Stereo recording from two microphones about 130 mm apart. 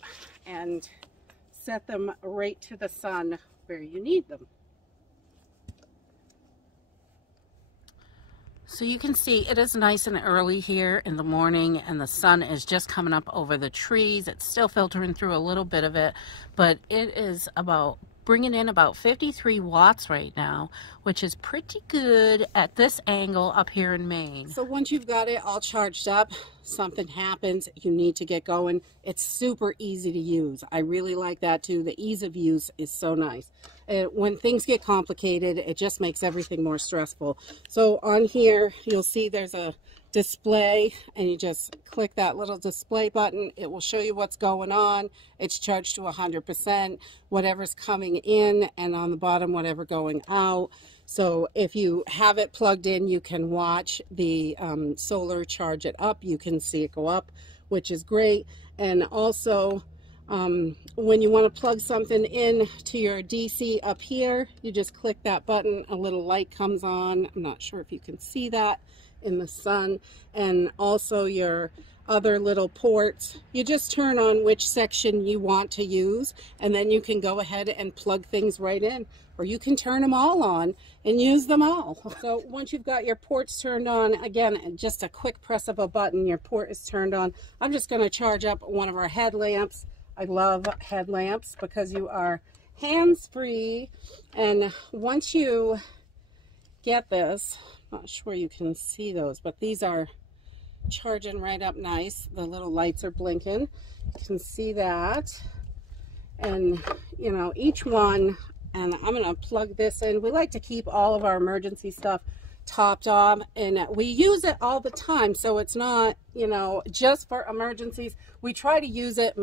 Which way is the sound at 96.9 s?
40° right (ahead or behind).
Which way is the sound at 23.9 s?
35° left (ahead or behind).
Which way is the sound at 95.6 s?
30° right (ahead or behind).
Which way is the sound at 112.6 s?
30° right (ahead or behind).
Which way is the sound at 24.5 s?
45° right (ahead or behind).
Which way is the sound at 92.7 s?
30° right (ahead or behind).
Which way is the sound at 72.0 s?
45° right (ahead or behind).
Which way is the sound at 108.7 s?
45° right (ahead or behind).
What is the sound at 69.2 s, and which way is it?
A woman's voice, 35° right (ahead or behind).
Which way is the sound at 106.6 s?
20° right (ahead or behind).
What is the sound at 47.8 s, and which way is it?
A woman's voice, 40° right (ahead or behind).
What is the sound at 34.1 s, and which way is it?
Speech, 45° right (ahead or behind).